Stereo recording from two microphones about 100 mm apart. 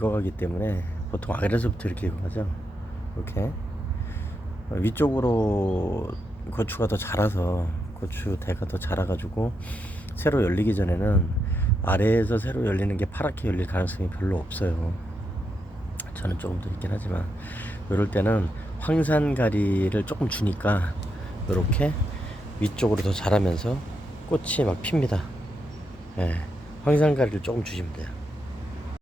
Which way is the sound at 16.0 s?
20° left (ahead or behind).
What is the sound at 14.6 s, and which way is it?
Speech, 20° left (ahead or behind).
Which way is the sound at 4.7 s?
20° left (ahead or behind).